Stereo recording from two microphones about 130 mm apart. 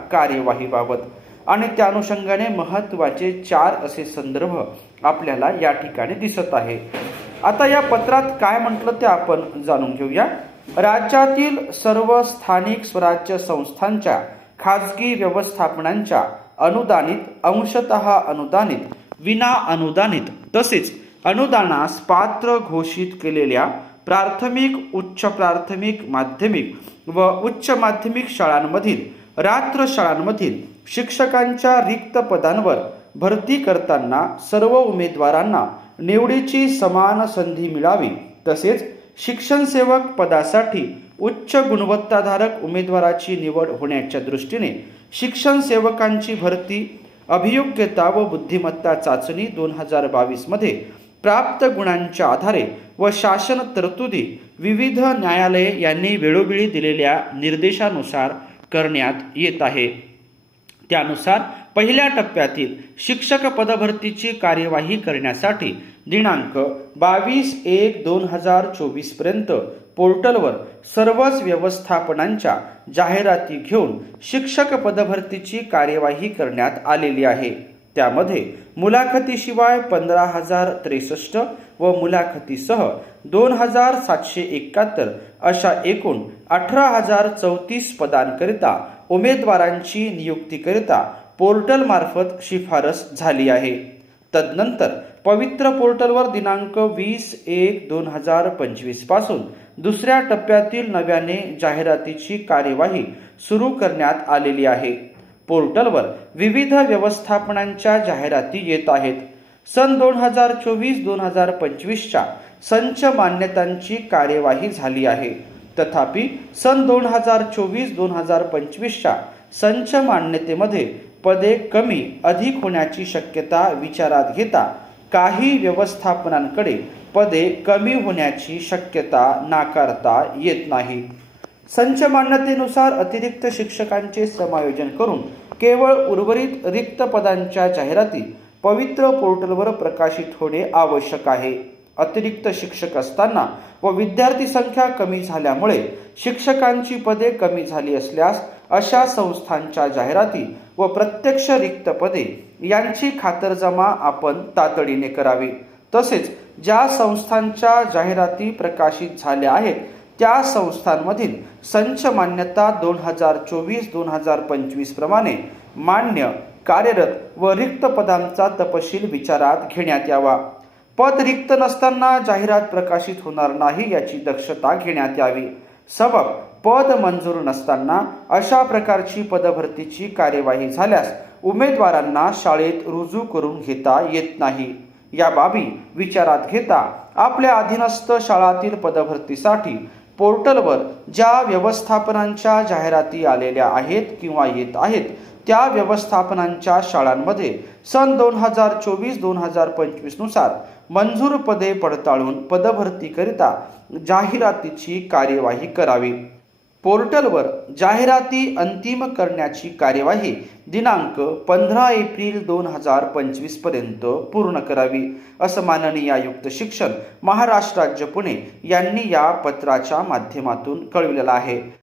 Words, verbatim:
कार्यवाहीबाबत आणि त्या अनुषंगाने महत्त्वाचे चार असे संदर्भ आपल्याला या ठिकाणी दिसत आहे। आता या पत्रात काय म्हटलं ते आपण जाणून घेऊया। राज्यातील सर्व स्थानिक स्वराज्य संस्थांच्या खाजगी व्यवस्थापनांच्या अनुदानित, अंशतः अनुदानित, विना अनुदानित तसेच अनुदानास पात्र घोषित केलेल्या प्राथमिक, उच्च प्राथमिक, माध्यमिक व उच्च माध्यमिक शाळांमधील, रात्र शाळांमधील शिक्षकांच्या रिक्त पदांवर भरती करताना सर्व उमेदवारांना निवडीची समान संधी मिळावी तसेच शिक्षण सेवक पदासाठी उच्च गुणवत्ताधारक उमेदवाराची निवड होण्याच्या दृष्टीने शिक्षण सेवकांची भरती अभियोग्यता व बुद्धिमत्ता चाचणी दोन हजार बावीस मध्ये प्राप्त गुणांच्या आधारे व शासन तरतुदी विविध न्यायालये यांनी वेळोवेळी दिलेल्या निर्देशानुसार करण्यात येत आहे। त्यानुसार पहिल्या टप्प्यातील शिक्षक पदभरतीची कार्यवाही करण्यासाठी दिनांक बावीस एक दोन हजार चोवीस पर्यंत पोर्टलवर सर्वच व्यवस्थापनांच्या जाहिराती घेऊन शिक्षक पदभरतीची कार्यवाही करण्यात आलेली आहे। त्यामध्ये मुलाखतीशिवाय पंधरा हजार त्रेसष्ट व मुलाखतीसह दोन हजार सातशे एकाहत्तर अशा एकूण अठरा हजार चौतीस पदांकरिता उमेदवारांची नियुक्तीकरिता पोर्टल मार्फत शिफारस झाली आहे। तदनंतर पवित्र पोर्टलवर दिनांक वीस एक दोन हजार पंचवीस पासून दुसऱ्या टप्प्यातील नव्याने जाहिरातीची कार्यवाही सुरू करण्यात आलेली आहे। पोर्टलवर विविध व्यवस्थापनांच्या जाहिराती येत आहेत। सन दोन हजार चोवीस दोन हजार पंचवीसच्या संच मान्यतांची कार्यवाही झाली आहे। तथापि सन दोन हजार चोवीस दोन हजार पंचवीसच्या संच मान्यतेमध्ये पदे कमी अधिक होण्याची शक्यता विचारात घेता काही व्यवस्थापनांकडे पदे कमी होण्याची शक्यता नाकारता येत नाही। संच मान्यतेनुसार अतिरिक्त शिक्षकांचे समायोजन करून केवळ उर्वरित रिक्त पदांच्या जाहिराती पवित्र पोर्टलवर प्रकाशित होणे आवश्यक आहे। अतिरिक्त शिक्षक असताना व विद्यार्थी संख्या कमी झाल्यामुळे शिक्षकांची पदे कमी झाली असल्यास अशा संस्थांच्या जाहिराती व प्रत्यक्ष रिक्त पदे यांची खातरजमा आपण तातडीने करावी। तसेच ज्या संस्थांच्या जाहिराती प्रकाशित झाल्या आहेत त्या संस्थांमधील संच मान्यता दोन हजार चोवीस दोन हजार पंचवीस प्रमाणे मान्य, कार्यरत व रिक्त पदांचा तपशील विचारात घेण्यात यावा। पद रिक्त नसताना जाहिरात प्रकाशित होणार नाही याची दक्षता घेण्यात यावी। सबब पद मंजूर नसताना अशा प्रकारची पदभरतीची कार्यवाही झाल्यास उमेदवारांना शाळेत रुजू करून घेता येत नाही। या बाबी विचारात घेता आपल्या अधीनस्थ शाळांतील पदभरतीसाठी पोर्टलवर ज्या व्यवस्थापनांच्या जाहिराती आलेल्या आहेत किंवा येत आहेत त्या व्यवस्थापनांच्या शाळांमध्ये सन दोन हजार चोवीस दोन हजार पंचवीस नुसार मंजूर पदे पडताळून पदभरतीकरिता जाहिरातीची कार्यवाही करावी। पोर्टलवर जाहिराती अंतिम करण्याची कार्यवाही दिनांक पंधरा एप्रिल दोन हजार पंचवीस पर्यंत पूर्ण करावी असं माननीय आयुक्त शिक्षण महाराष्ट्र राज्य पुणे यांनी या पत्राच्या माध्यमातून कळविलेलं आहे।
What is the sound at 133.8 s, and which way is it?
Speech, 15° left (ahead or behind).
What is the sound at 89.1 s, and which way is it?
A man's voice, 15° left (ahead or behind).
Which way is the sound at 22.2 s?
20° left (ahead or behind).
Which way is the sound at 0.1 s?
10° left (ahead or behind).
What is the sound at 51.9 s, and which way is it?
Speech, 20° left (ahead or behind).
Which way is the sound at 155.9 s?
10° left (ahead or behind).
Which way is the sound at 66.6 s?
20° left (ahead or behind).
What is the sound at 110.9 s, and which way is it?
A man's voice, 15° left (ahead or behind).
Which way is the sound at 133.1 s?
25° left (ahead or behind).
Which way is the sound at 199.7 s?
5° left (ahead or behind).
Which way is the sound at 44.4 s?
20° left (ahead or behind).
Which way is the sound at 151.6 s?
10° left (ahead or behind).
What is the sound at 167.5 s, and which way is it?
A man's voice, 20° left (ahead or behind).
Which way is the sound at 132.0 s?
25° left (ahead or behind).